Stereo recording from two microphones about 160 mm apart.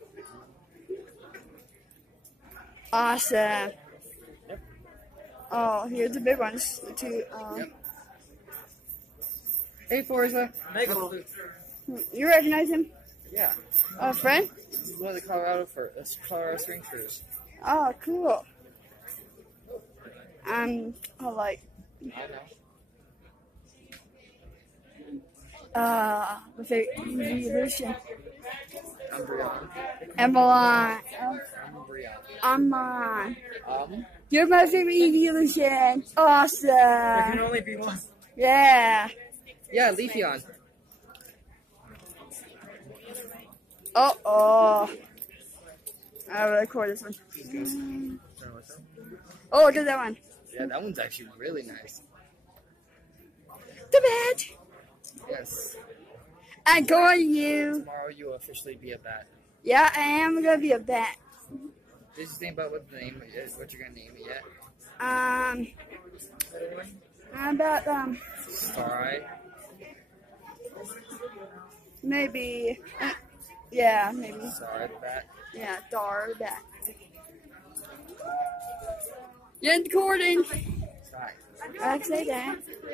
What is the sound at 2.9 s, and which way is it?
Speech, centre (ahead or behind).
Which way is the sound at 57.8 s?
55° right (ahead or behind).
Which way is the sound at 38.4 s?
10° right (ahead or behind).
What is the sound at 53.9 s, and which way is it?
Speech, 5° left (ahead or behind).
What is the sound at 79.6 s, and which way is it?
A woman's voice, 5° left (ahead or behind).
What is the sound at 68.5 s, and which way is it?
Speech, 65° right (ahead or behind).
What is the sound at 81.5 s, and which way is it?
A woman's voice, centre (ahead or behind).